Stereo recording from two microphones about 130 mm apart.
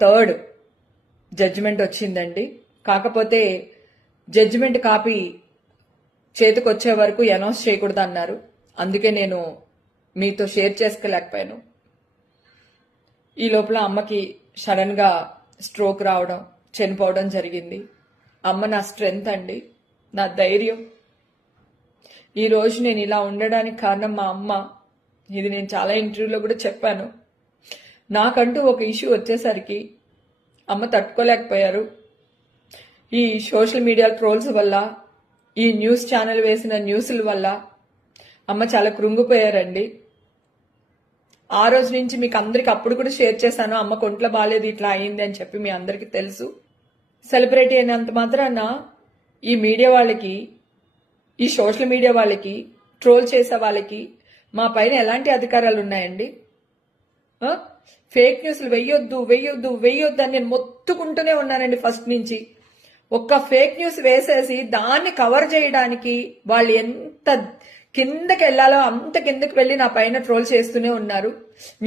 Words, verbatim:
Third judgement వచ్చిందండి. కాకపోతే judgement copy చేతికి వచ్చే వరకు అనౌన్స్ చేయకూడదు అన్నారు. అందుకే నేను మీతో షేర్ చేసుకోలేకపోయాను. ఈ లోపల అమ్మకి సడన్ గా స్ట్రోక్ రావడం, చనిపోవడం జరిగింది. అమ్మ నా స్ట్రెంగ్త్ అండి, నా ధైర్యం. ఈ రోజు నేను ఇలా ఉండడానికి కారణం మా అమ్మ. ఇది నేను చాలా ఇంటర్వ్యూలో కూడా చెప్పాను. నాకంటూ ఒక ఇష్యూ వచ్చేసరికి అమ్మ తట్టుకోలేకపోయారు. ఈ సోషల్ మీడియా ట్రోల్స్ వల్ల, ఈ న్యూస్ ఛానల్ వేసిన న్యూస్ల వల్ల అమ్మ చాలా కృంగిపోయారండి. ఆ రోజు నుంచి మీకు అందరికి అప్పుడు కూడా షేర్ చేశాను, అమ్మ కొంట్లో బాగాలేదు ఇట్లా అయింది అని చెప్పి. మీ అందరికి తెలుసు. సెలబ్రిటీ అయినంత మాత్రాన ఈ మీడియా వాళ్ళకి, ఈ సోషల్ మీడియా వాళ్ళకి, ట్రోల్ చేసే వాళ్ళకి మా పైన ఎలాంటి అధికారాలు ఉన్నాయండి? ఫేక్ న్యూస్లు వెయ్యొద్దు వెయ్యొద్దు వెయ్యొద్దు అని నేను మొత్తుకుంటూనే ఉన్నానండి ఫస్ట్ నుంచి. ఒక్క ఫేక్ న్యూస్ వేసేసి దాన్ని కవర్ చేయడానికి వాళ్ళు ఎంత కిందకి వెళ్లాలో అంత కిందకి వెళ్లి నా పైన ట్రోల్ చేస్తూనే ఉన్నారు.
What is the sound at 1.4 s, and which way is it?
Speech, 60° right (ahead or behind).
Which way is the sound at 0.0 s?
20° left (ahead or behind).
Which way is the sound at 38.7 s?
55° right (ahead or behind).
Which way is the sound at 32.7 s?
60° right (ahead or behind).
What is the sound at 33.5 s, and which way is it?
A woman's voice, 60° right (ahead or behind).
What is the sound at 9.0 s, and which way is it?
Speech, 60° right (ahead or behind).